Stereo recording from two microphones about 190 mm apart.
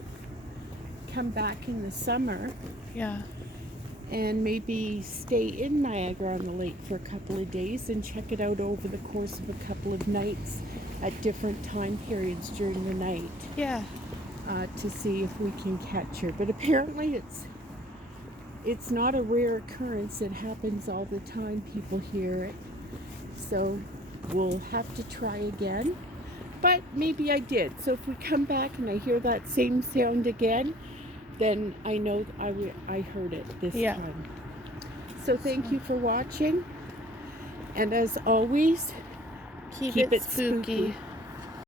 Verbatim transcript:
come back in the summer. Yeah. And maybe stay in Niagara-on-the-Lake for a couple of days and check it out over the course of a couple of nights at different time periods during the night. Yeah. Uh, to see if we can catch her. But apparently it's it's not a rare occurrence. It happens all the time. People hear it. So we'll have to try again. But maybe I did. So if we come back and I hear that same sound again, then I know I, I heard it this yeah. time. So thank so. you for watching. And as always, keep, keep it, it spooky. spooky.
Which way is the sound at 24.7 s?
55° right (ahead or behind).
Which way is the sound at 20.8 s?
55° right (ahead or behind).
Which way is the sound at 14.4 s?
60° right (ahead or behind).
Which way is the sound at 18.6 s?
55° right (ahead or behind).